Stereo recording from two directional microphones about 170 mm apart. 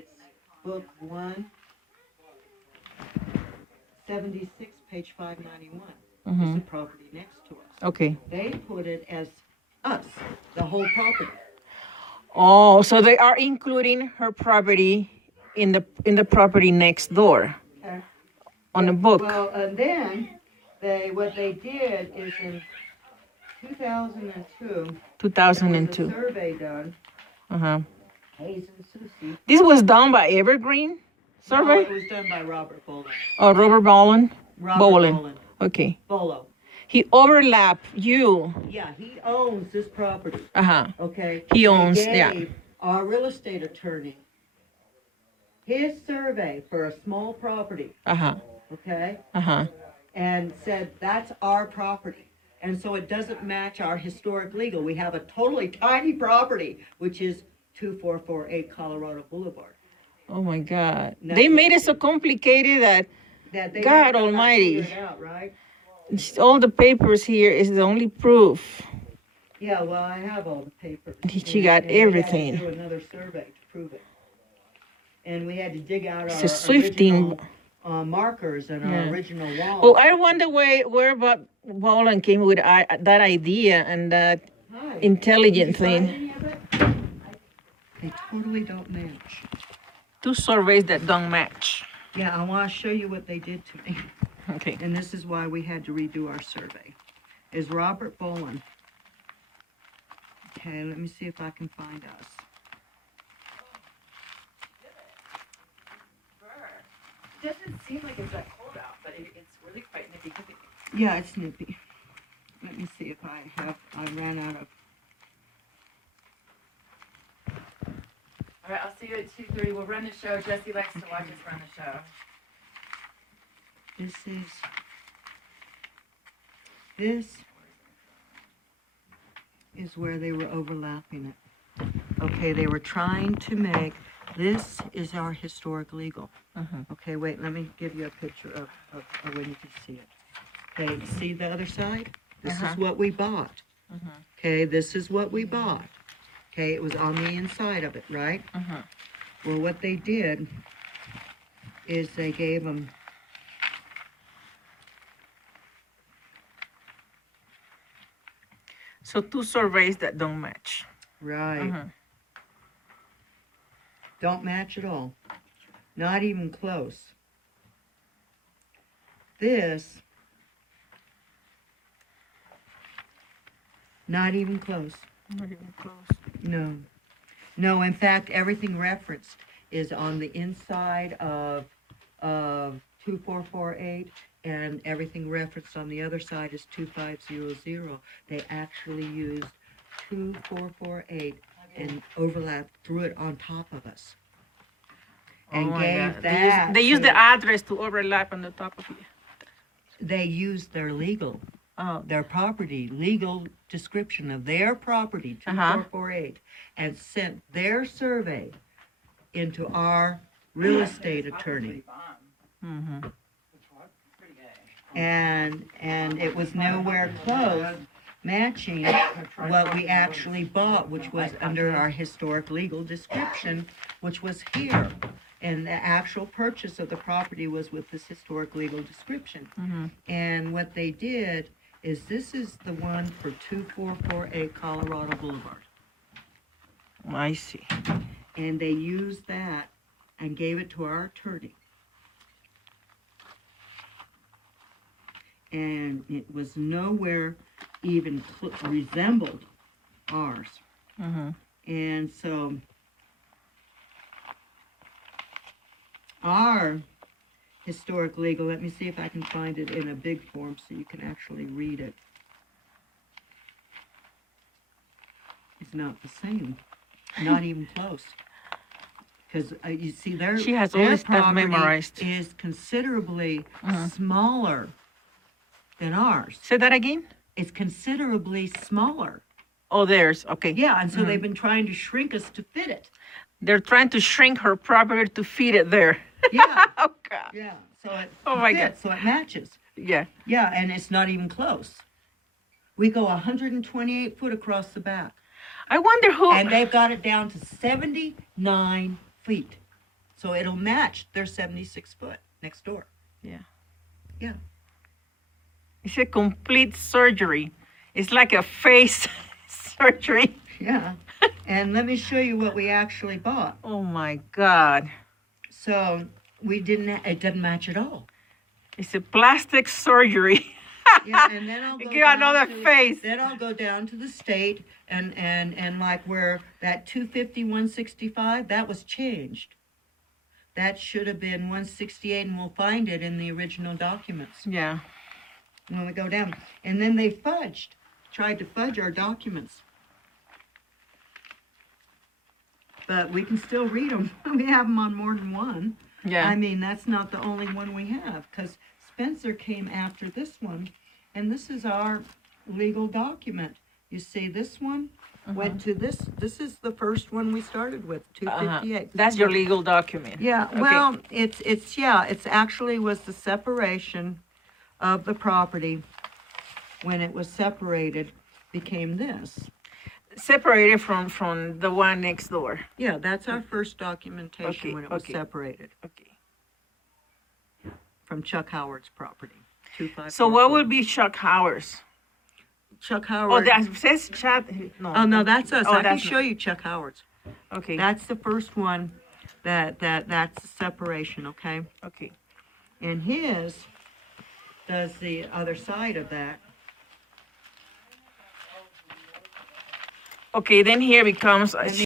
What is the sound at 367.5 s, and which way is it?
Speech, 35° right (ahead or behind).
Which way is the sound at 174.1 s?
55° right (ahead or behind).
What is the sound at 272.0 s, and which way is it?
Speech, 55° right (ahead or behind).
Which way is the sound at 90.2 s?
30° right (ahead or behind).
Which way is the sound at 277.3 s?
50° right (ahead or behind).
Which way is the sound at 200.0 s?
55° right (ahead or behind).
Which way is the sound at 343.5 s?
40° right (ahead or behind).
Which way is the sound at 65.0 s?
45° right (ahead or behind).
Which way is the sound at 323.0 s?
55° right (ahead or behind).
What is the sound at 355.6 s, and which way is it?
Speech, 15° right (ahead or behind).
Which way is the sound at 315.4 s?
55° right (ahead or behind).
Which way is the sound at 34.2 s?
35° right (ahead or behind).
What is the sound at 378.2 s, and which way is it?
Speech, 5° right (ahead or behind).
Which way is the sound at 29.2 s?
20° right (ahead or behind).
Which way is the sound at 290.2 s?
50° right (ahead or behind).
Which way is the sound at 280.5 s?
50° right (ahead or behind).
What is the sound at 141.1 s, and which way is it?
Speech, 45° right (ahead or behind).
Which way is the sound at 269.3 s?
55° right (ahead or behind).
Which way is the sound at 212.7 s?
5° right (ahead or behind).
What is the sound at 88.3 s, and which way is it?
Speech, 60° right (ahead or behind).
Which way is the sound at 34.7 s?
25° right (ahead or behind).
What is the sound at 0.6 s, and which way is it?
Speech, 15° right (ahead or behind).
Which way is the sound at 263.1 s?
40° right (ahead or behind).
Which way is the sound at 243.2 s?
30° right (ahead or behind).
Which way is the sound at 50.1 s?
55° right (ahead or behind).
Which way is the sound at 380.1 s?
15° left (ahead or behind).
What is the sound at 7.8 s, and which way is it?
A woman's voice, 30° right (ahead or behind).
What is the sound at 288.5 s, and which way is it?
A woman's voice, 50° right (ahead or behind).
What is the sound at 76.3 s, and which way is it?
A woman's voice, 30° right (ahead or behind).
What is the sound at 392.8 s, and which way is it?
Speech, 15° right (ahead or behind).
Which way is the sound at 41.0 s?
55° right (ahead or behind).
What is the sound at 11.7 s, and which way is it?
A woman's voice, 20° right (ahead or behind).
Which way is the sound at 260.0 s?
50° right (ahead or behind).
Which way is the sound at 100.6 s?
55° right (ahead or behind).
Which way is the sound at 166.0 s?
55° right (ahead or behind).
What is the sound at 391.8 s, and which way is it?
Speech, 15° left (ahead or behind).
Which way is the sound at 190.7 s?
65° right (ahead or behind).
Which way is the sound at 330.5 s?
55° right (ahead or behind).